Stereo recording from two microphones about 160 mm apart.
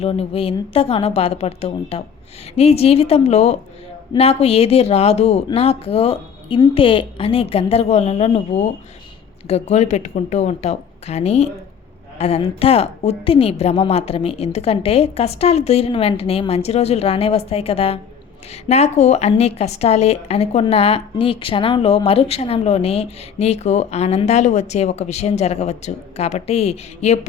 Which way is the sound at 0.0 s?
40° left (ahead or behind).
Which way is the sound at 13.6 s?
40° left (ahead or behind).